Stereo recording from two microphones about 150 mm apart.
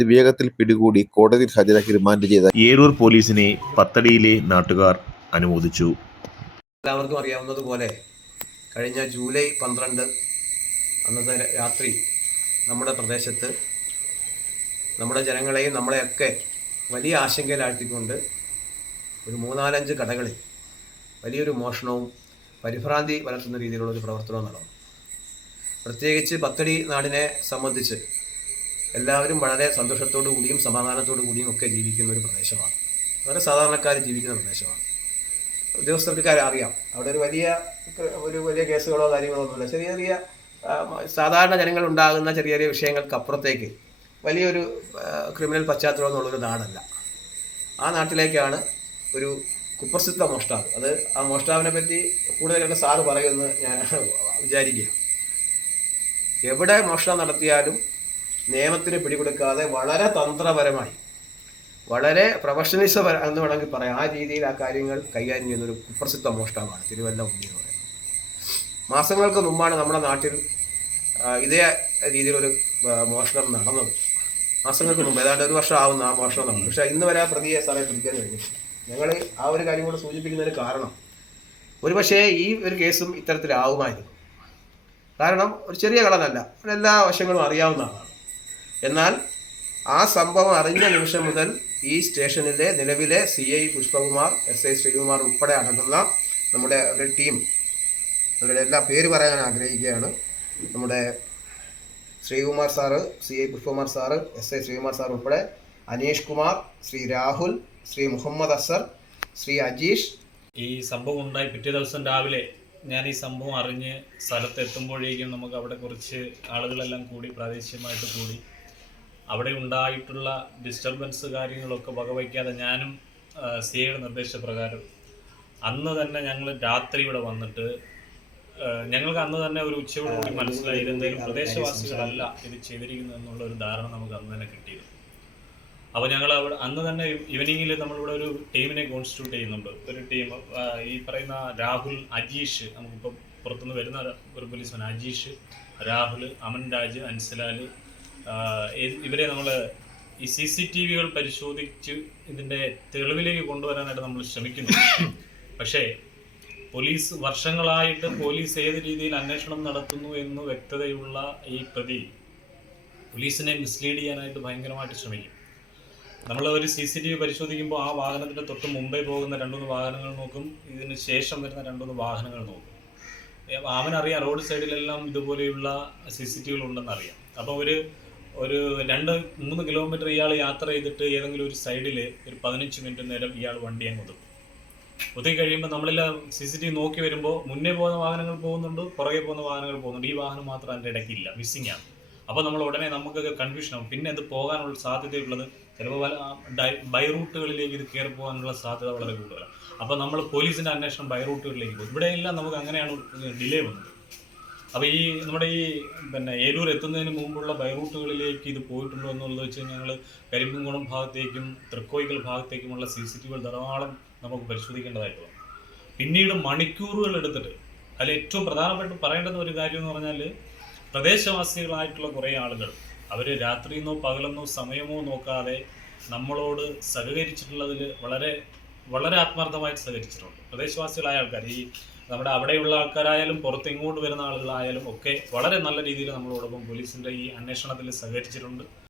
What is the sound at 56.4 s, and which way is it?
Speech, 5° right (ahead or behind).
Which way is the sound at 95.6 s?
10° right (ahead or behind).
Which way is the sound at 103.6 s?
10° left (ahead or behind).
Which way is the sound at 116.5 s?
10° right (ahead or behind).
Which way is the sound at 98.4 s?
10° right (ahead or behind).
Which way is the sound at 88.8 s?
10° right (ahead or behind).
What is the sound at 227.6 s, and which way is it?
Speech, 10° right (ahead or behind).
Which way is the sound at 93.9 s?
Centre (ahead or behind).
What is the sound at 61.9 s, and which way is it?
Speech, centre (ahead or behind).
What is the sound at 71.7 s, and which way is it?
A man's voice, centre (ahead or behind).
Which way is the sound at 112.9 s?
20° right (ahead or behind).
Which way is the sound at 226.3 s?
5° right (ahead or behind).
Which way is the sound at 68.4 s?
5° right (ahead or behind).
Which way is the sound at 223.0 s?
10° right (ahead or behind).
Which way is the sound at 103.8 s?
5° right (ahead or behind).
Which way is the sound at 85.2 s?
5° right (ahead or behind).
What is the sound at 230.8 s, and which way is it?
Speech, 15° right (ahead or behind).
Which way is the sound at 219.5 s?
5° right (ahead or behind).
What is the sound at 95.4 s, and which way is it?
A man's voice, centre (ahead or behind).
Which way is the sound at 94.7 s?
10° right (ahead or behind).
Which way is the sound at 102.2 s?
5° right (ahead or behind).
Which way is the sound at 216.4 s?
15° right (ahead or behind).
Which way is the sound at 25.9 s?
10° right (ahead or behind).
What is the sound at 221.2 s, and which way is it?
Speech, 15° right (ahead or behind).